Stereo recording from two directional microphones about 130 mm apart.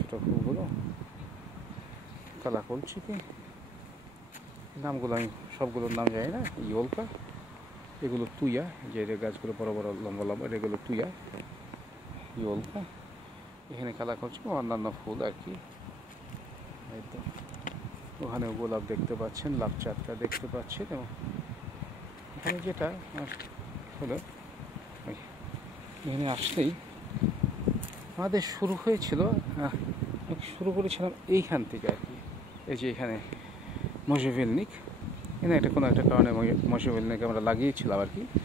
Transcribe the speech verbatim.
খুবগুলো কালাকুল chicken নামগুলো আমি সবগুলোর নাম জানি না। ইয়োলকা এগুলো তুইয়া, যে গাছগুলো বড় বড় লম্বা লম্বা এগুলো তুইয়া ইয়োলকা। এখানে কালাকুল চিকেন অন্যান্য ফুল আর কি। এই তো ওখানে গোলাপ দেখতে পাচ্ছেন, লাভ চাঁদটা দেখতে পাচ্ছেন। এবং এখানে যেটা হলো এখানে আসলেই আমাদের শুরু হয়েছিল, শুরু করেছিলাম এইখান থেকে আর কি। এই যে এখানে মজেভিলনিক, এখানে একটা কোনো একটা কারণে মজেভিলনিক আমরা লাগিয়েছিলাম আর কি।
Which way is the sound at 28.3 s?
30° right (ahead or behind).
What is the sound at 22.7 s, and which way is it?
Speech, 15° right (ahead or behind).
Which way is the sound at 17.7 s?
85° left.